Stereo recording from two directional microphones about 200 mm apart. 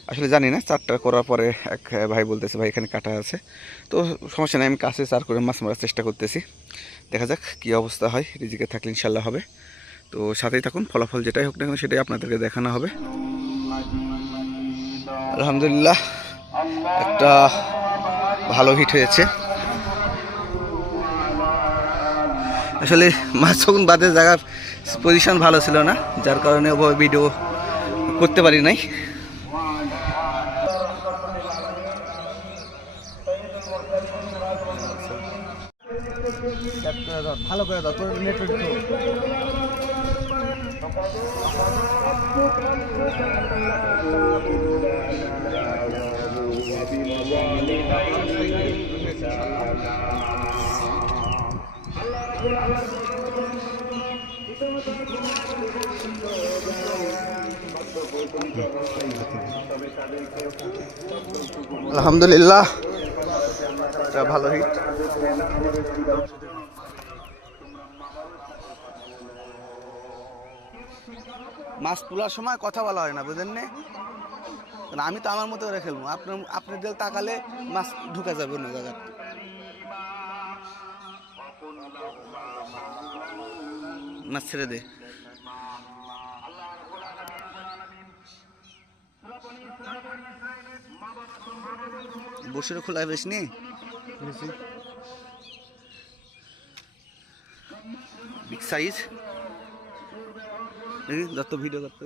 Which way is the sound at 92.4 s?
20° right (ahead or behind).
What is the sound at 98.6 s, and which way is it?
A man's voice, centre (ahead or behind).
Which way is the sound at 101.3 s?
30° right (ahead or behind).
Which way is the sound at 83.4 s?
10° right (ahead or behind).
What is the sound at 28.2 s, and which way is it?
A man's voice, centre (ahead or behind).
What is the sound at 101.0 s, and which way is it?
A man's voice, 10° right (ahead or behind).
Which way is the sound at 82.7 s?
10° left (ahead or behind).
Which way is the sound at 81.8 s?
10° left (ahead or behind).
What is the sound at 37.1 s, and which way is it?
Speech, 20° left (ahead or behind).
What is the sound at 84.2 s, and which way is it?
Bird, 10° right (ahead or behind).